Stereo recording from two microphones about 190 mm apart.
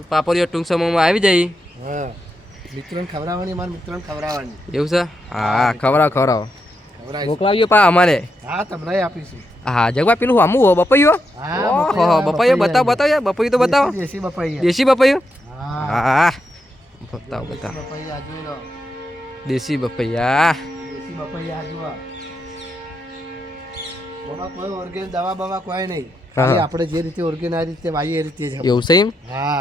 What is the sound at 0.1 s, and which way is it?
Speech, centre (ahead or behind).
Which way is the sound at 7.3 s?
30° left (ahead or behind).